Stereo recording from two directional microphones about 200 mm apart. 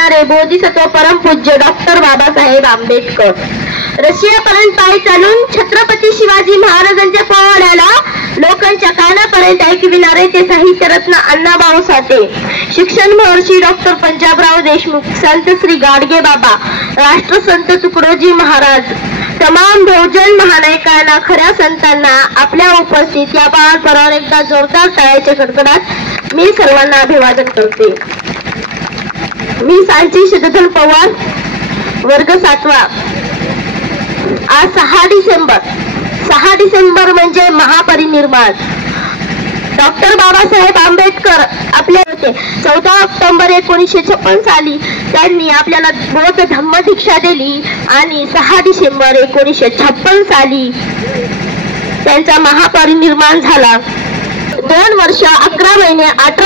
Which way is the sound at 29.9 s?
50° right (ahead or behind).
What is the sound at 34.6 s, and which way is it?
A woman's voice, 50° right (ahead or behind).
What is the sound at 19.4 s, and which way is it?
A woman's voice, 50° right (ahead or behind).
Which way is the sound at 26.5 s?
50° right (ahead or behind).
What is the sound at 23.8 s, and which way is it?
A woman's voice, 55° right (ahead or behind).